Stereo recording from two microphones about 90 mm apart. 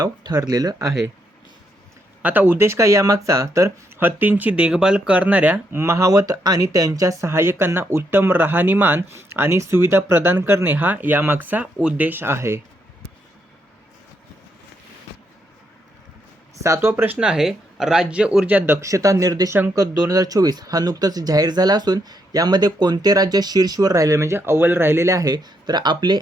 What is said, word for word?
ठरलेलं आहे. आता उद्देश काय यामागचा, तर हत्तींची देखभाल करणाऱ्या महावत आणि त्यांच्या सहाय्यकांना उत्तम राहणीमान आणि सुविधा प्रदान करणे हा यामागचा उद्देश आहे. सातवा प्रश्न आहे, राज्य ऊर्जा दक्षता निर्देशांक दोन हजार चोवीस हा नुकताच जाहीर झाला असून यामध्ये कोणते राज्य शीर्षवर राहिले म्हणजे अव्वल राहिलेले आहे, तर आपले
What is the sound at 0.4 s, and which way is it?
Speech, 45° right (ahead or behind).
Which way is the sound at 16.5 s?
35° right (ahead or behind).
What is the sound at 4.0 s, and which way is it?
Speech, 20° right (ahead or behind).